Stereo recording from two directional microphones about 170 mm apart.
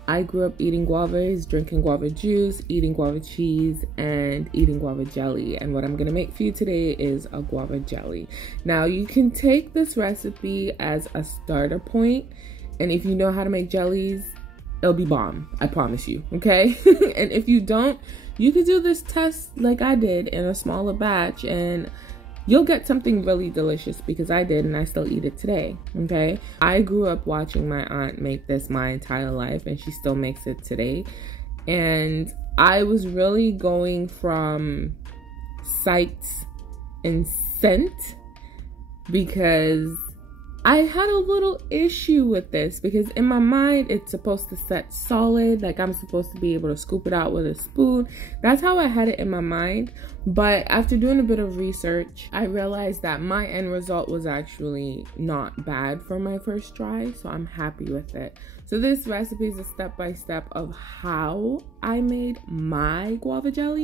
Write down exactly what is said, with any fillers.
I grew up eating guavas, drinking guava juice, eating guava cheese, and eating guava jelly. And what I'm gonna make for you today is a guava jelly. Now you can take this recipe as a starter point, and if you know how to make jellies, it'll be bomb, I promise you, okay? And if you don't, you could do this test like I did in a smaller batch, and you'll get something really delicious, because I did and I still eat it today, okay? I grew up watching my aunt make this my entire life, and she still makes it today. And I was really going from sight and scent, because I had a little issue with this, because in my mind it's supposed to set solid, like I'm supposed to be able to scoop it out with a spoon. That's how I had it in my mind. But after doing a bit of research, I realized that my end result was actually not bad for my first try, so I'm happy with it. So this recipe is a step-by-step of how I made my guava jelly.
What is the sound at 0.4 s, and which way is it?
Speech, 20° right (ahead or behind).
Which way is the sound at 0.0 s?
20° right (ahead or behind).